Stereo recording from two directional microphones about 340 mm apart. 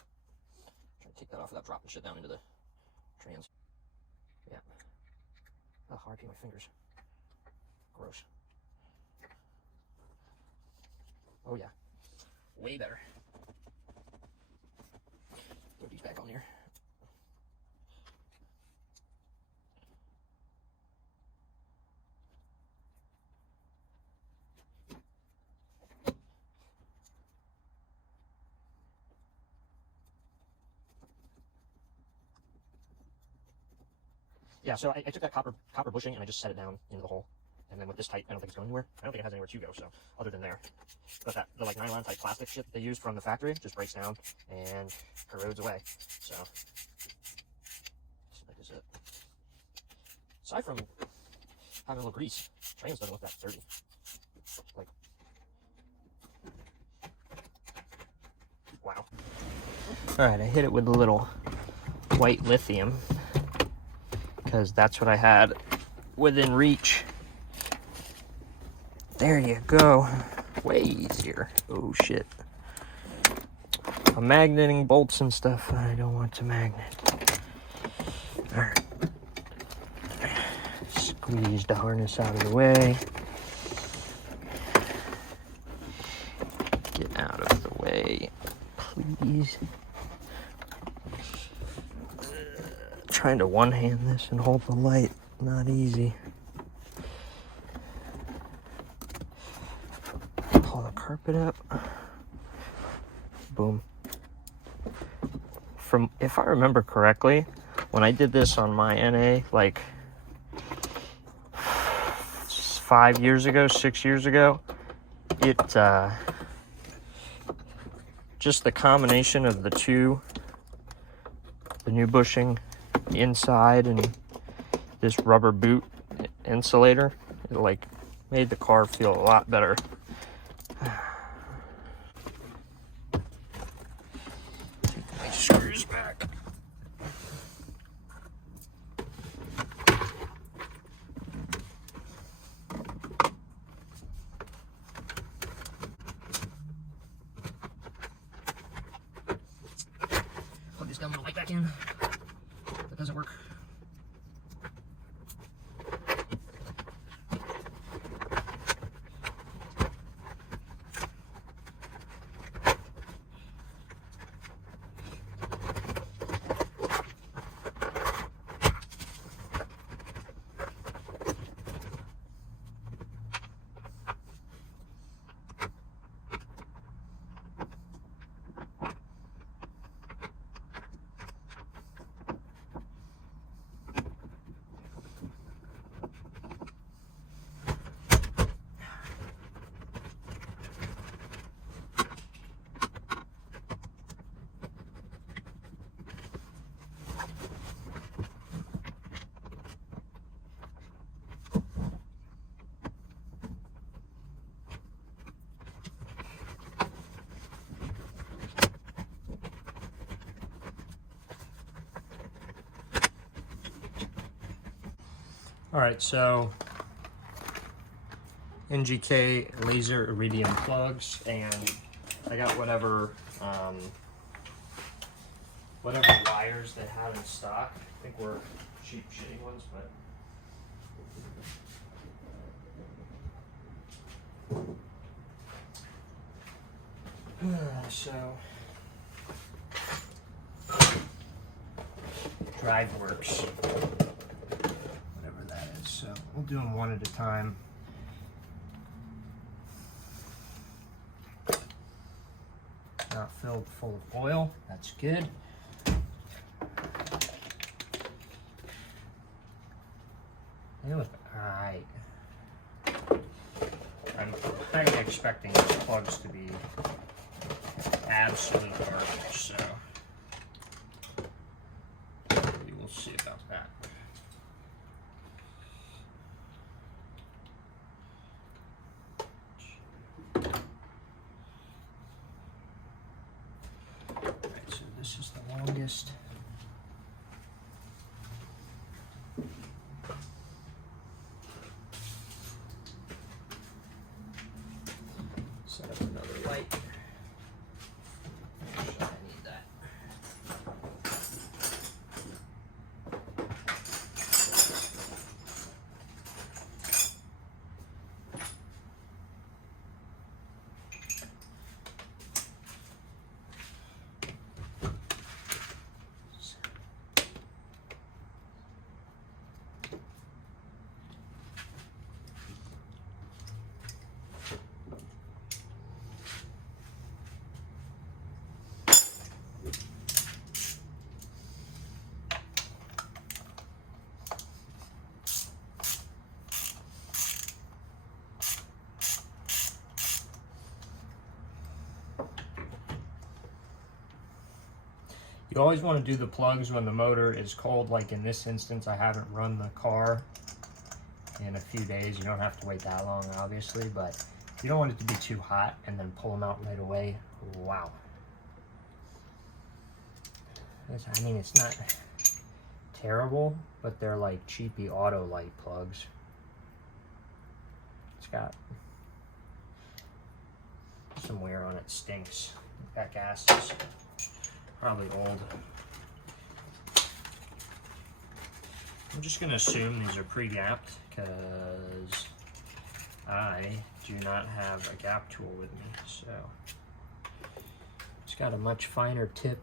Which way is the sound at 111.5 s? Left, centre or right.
Centre.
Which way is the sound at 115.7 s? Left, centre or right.
Centre.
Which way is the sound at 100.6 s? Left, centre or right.
Centre.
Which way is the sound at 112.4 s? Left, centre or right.
Centre.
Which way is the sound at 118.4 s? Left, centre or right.
Centre.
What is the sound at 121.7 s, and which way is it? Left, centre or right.
Speech, centre.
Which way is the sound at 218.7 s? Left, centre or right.
Centre.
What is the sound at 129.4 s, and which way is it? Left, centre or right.
Speech, centre.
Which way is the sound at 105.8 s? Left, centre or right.
Centre.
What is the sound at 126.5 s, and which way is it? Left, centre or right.
Speech, centre.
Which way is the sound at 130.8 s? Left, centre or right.
Centre.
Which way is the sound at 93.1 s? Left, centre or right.
Centre.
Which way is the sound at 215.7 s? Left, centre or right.
Centre.